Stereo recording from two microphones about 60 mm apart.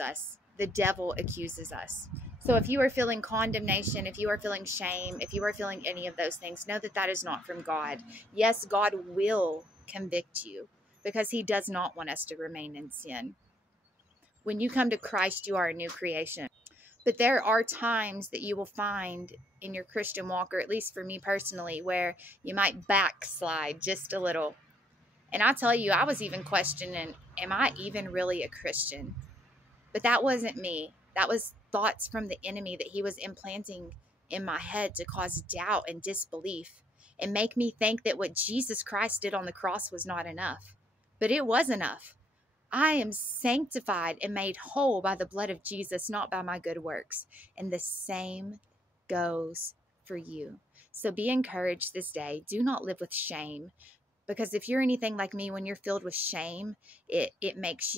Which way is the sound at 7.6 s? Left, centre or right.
Centre.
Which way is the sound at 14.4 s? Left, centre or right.
Right.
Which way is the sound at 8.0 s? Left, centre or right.
Right.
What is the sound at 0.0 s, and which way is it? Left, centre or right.
Speech, right.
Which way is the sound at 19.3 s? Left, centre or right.
Right.